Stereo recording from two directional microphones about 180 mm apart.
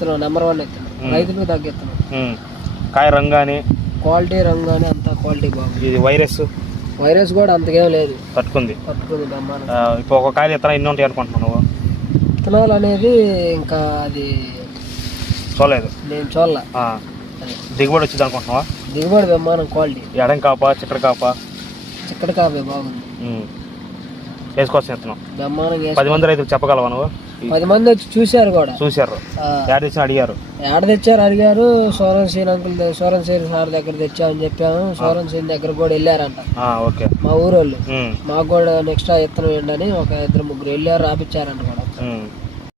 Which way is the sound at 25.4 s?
25° right (ahead or behind).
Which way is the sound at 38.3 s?
30° right (ahead or behind).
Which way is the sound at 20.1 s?
10° right (ahead or behind).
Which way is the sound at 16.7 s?
5° left (ahead or behind).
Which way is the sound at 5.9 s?
30° right (ahead or behind).